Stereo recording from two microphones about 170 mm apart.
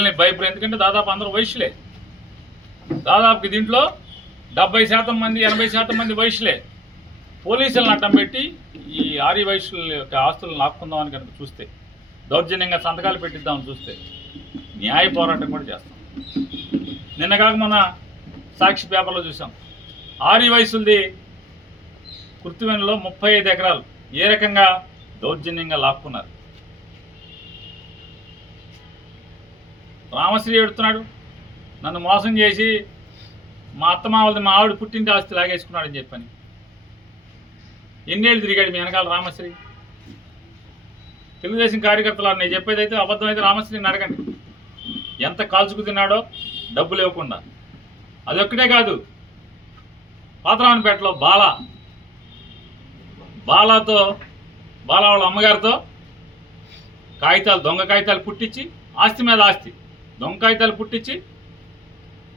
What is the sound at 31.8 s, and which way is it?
A man's voice, 5° right (ahead or behind).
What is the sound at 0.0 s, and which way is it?
Speech, 5° right (ahead or behind).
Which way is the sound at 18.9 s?
10° right (ahead or behind).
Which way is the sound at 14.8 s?
10° right (ahead or behind).